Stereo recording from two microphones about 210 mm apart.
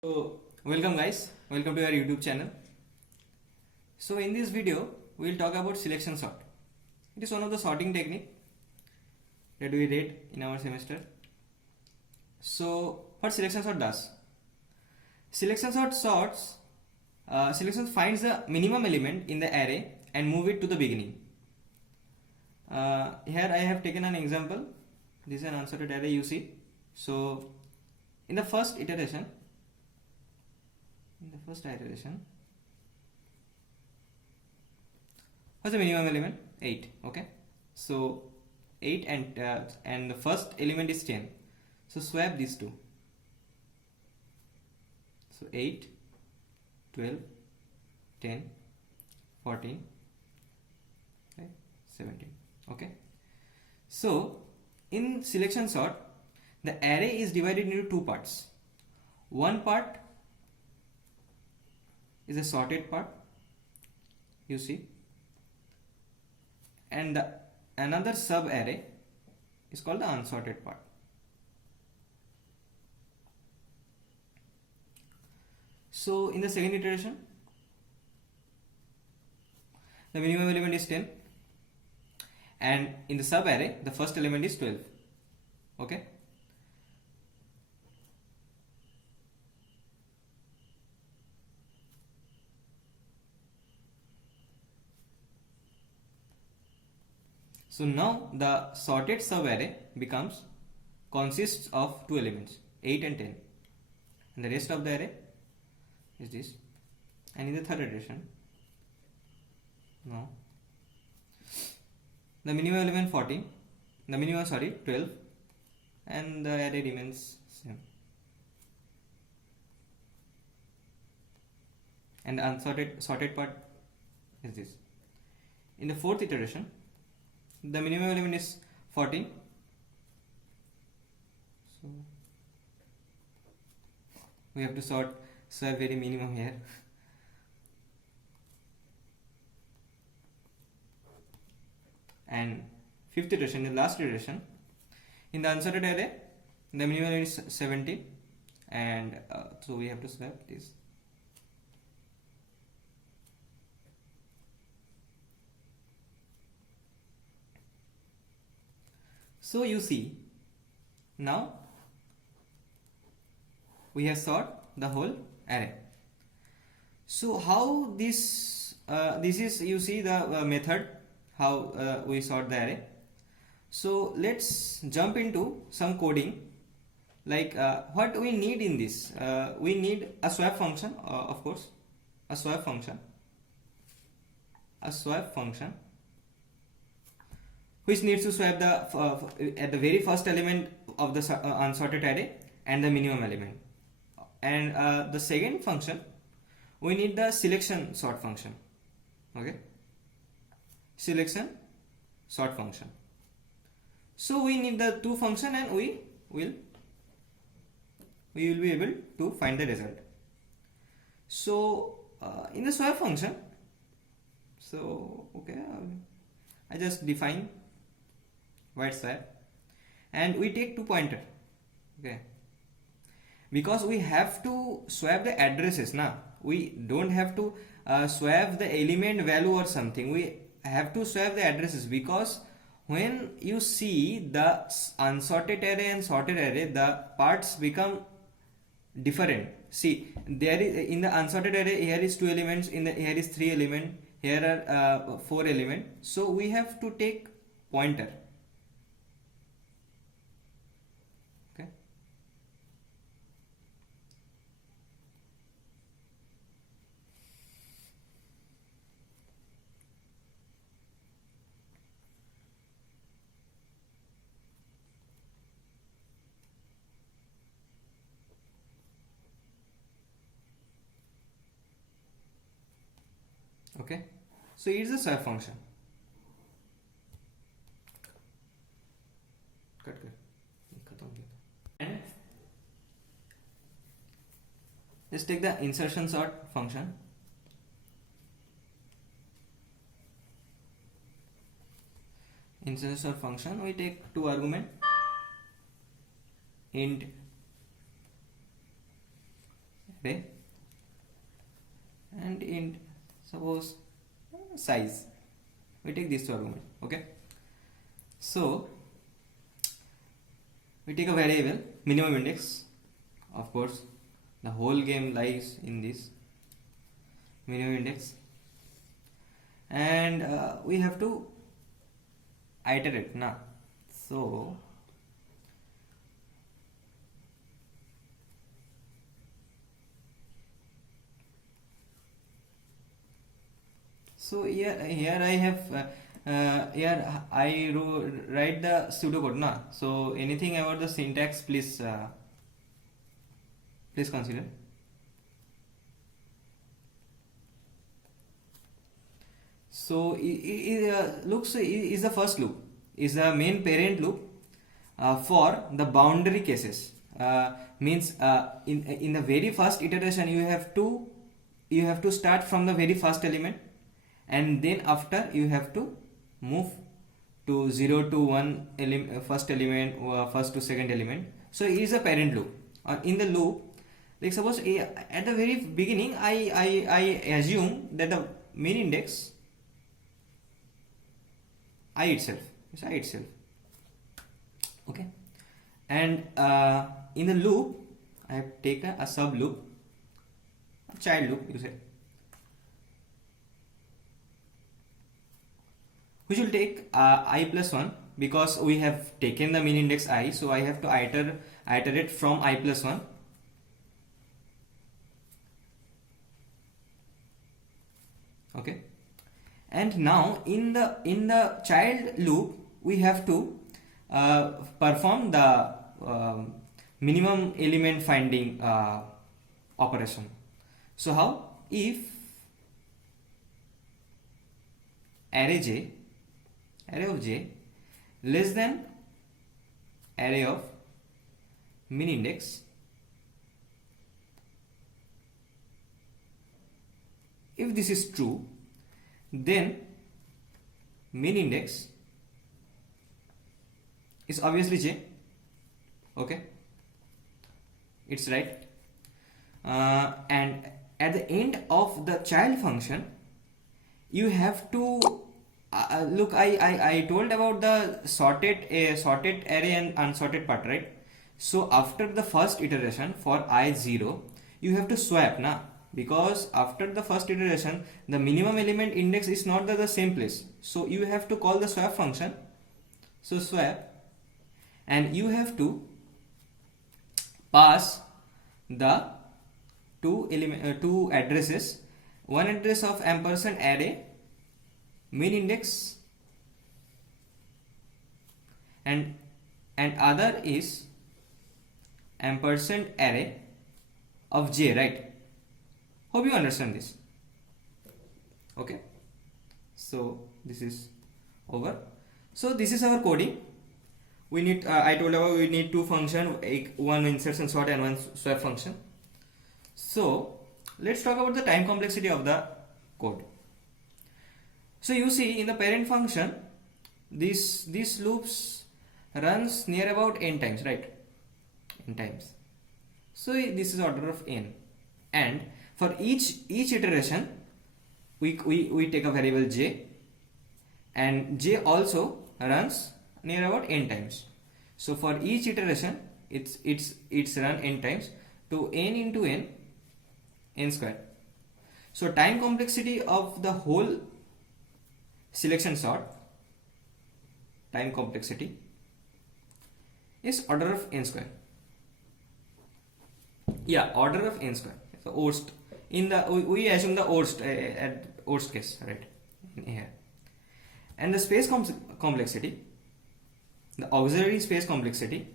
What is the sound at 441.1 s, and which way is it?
A woman's voice, 45° right (ahead or behind).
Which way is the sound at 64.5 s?
40° right (ahead or behind).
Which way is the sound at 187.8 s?
40° right (ahead or behind).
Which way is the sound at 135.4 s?
45° right (ahead or behind).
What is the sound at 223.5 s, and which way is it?
Speech, 45° right (ahead or behind).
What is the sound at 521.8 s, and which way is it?
Speech, 45° right (ahead or behind).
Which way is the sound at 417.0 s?
45° right (ahead or behind).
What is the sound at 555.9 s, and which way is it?
Speech, 50° right (ahead or behind).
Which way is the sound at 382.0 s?
45° right (ahead or behind).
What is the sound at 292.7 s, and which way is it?
Speech, 40° right (ahead or behind).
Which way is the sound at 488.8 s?
50° right (ahead or behind).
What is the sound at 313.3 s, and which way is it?
A man's voice, 45° right (ahead or behind).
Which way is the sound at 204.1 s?
45° right (ahead or behind).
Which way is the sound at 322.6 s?
45° right (ahead or behind).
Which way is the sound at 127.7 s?
40° right (ahead or behind).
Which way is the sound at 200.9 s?
45° right (ahead or behind).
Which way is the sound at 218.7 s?
45° right (ahead or behind).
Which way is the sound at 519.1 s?
45° right (ahead or behind).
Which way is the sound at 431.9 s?
45° right (ahead or behind).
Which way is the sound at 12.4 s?
40° right (ahead or behind).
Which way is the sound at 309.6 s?
40° right (ahead or behind).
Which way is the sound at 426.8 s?
45° right (ahead or behind).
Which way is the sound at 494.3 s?
45° right (ahead or behind).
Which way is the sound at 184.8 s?
40° right (ahead or behind).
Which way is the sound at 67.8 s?
40° right (ahead or behind).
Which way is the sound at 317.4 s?
45° right (ahead or behind).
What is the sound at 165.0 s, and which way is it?
Speech, 45° right (ahead or behind).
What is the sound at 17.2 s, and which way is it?
Speech, 40° right (ahead or behind).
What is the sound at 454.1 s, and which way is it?
Speech, 45° right (ahead or behind).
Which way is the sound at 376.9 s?
45° right (ahead or behind).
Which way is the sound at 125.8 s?
40° right (ahead or behind).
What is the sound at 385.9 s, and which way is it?
Speech, 45° right (ahead or behind).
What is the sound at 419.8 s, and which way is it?
Speech, 45° right (ahead or behind).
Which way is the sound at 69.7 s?
40° right (ahead or behind).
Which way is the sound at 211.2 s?
40° right (ahead or behind).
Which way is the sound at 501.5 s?
45° right (ahead or behind).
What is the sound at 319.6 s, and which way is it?
A man's voice, 40° right (ahead or behind).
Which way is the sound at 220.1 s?
45° right (ahead or behind).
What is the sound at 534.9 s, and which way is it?
Speech, 50° right (ahead or behind).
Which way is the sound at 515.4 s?
45° right (ahead or behind).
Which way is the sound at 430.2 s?
45° right (ahead or behind).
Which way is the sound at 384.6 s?
45° right (ahead or behind).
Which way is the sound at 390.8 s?
45° right (ahead or behind).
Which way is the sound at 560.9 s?
45° right (ahead or behind).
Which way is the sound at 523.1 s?
45° right (ahead or behind).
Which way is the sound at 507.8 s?
50° right (ahead or behind).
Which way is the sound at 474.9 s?
45° right (ahead or behind).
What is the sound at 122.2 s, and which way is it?
Speech, 40° right (ahead or behind).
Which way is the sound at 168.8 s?
45° right (ahead or behind).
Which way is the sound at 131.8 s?
40° right (ahead or behind).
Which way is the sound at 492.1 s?
45° right (ahead or behind).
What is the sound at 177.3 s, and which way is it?
Speech, 45° right (ahead or behind).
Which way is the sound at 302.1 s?
50° right (ahead or behind).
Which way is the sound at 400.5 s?
45° right (ahead or behind).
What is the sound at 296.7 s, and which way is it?
Speech, 40° right (ahead or behind).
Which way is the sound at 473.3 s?
45° right (ahead or behind).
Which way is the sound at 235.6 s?
45° right (ahead or behind).